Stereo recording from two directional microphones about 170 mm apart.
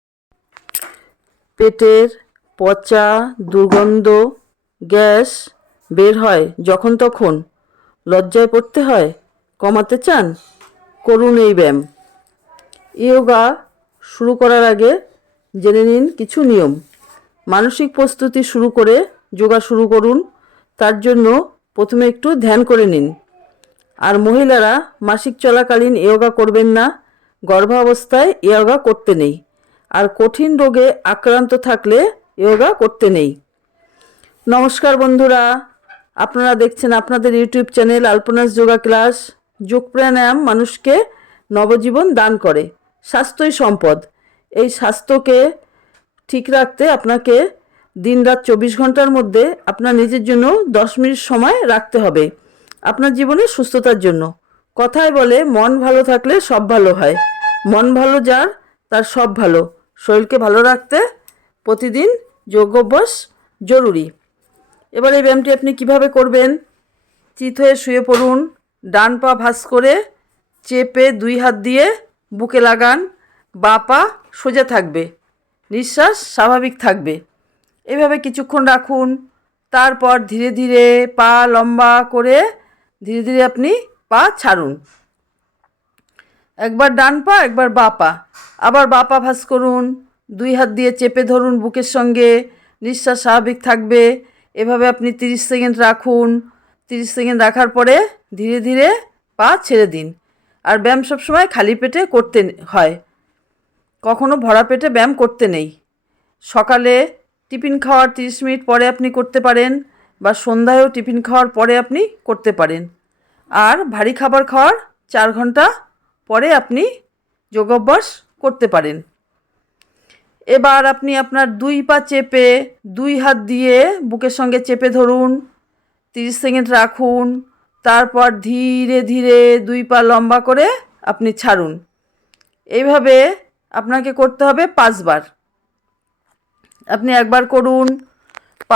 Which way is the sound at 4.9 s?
20° left (ahead or behind).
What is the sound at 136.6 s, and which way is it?
Speech, 10° left (ahead or behind).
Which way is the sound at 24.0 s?
35° left (ahead or behind).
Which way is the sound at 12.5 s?
20° left (ahead or behind).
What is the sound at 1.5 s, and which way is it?
Speech, 15° left (ahead or behind).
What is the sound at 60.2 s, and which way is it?
Speech, 20° left (ahead or behind).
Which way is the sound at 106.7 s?
5° right (ahead or behind).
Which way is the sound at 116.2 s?
Centre (ahead or behind).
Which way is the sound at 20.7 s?
30° left (ahead or behind).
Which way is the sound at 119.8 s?
Centre (ahead or behind).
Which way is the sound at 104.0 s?
10° right (ahead or behind).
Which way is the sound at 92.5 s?
5° right (ahead or behind).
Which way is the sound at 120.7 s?
5° right (ahead or behind).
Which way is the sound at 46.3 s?
40° left (ahead or behind).